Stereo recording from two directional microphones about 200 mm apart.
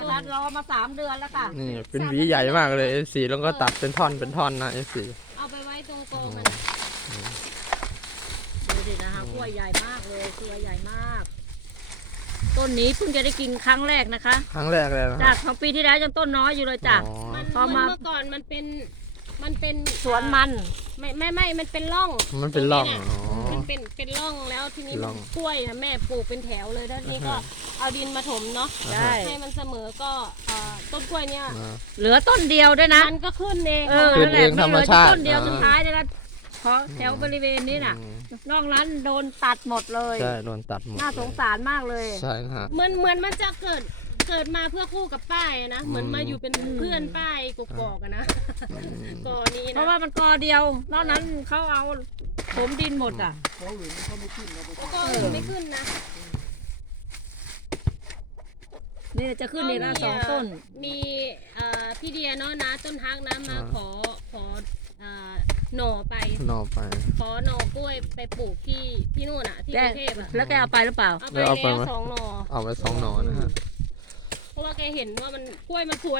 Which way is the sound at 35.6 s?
60° right (ahead or behind).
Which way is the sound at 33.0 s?
5° left (ahead or behind).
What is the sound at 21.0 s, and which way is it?
Speech, 10° left (ahead or behind).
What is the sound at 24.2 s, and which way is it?
Speech, 20° left (ahead or behind).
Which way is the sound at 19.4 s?
20° left (ahead or behind).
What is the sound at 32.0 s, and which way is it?
Speech, 55° right (ahead or behind).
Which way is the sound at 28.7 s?
35° right (ahead or behind).